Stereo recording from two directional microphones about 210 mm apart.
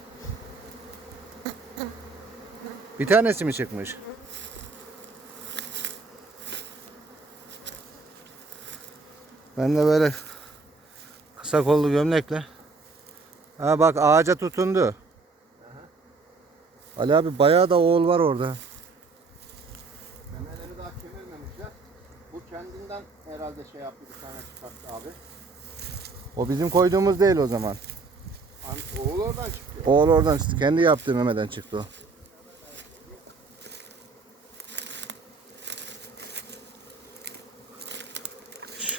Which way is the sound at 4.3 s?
60° right (ahead or behind).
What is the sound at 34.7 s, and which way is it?
Bee, 60° right (ahead or behind).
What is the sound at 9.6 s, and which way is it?
Speech, centre (ahead or behind).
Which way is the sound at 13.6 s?
10° right (ahead or behind).